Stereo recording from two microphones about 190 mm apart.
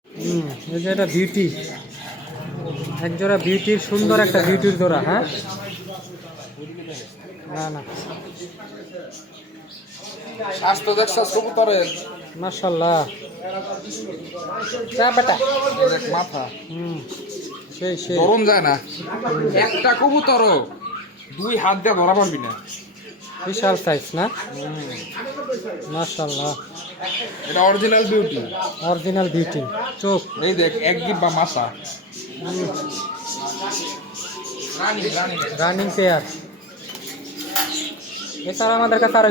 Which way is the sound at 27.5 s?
45° left (ahead or behind).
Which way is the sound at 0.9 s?
10° left (ahead or behind).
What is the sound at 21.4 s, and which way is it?
Speech, 40° left (ahead or behind).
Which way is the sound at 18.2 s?
45° left (ahead or behind).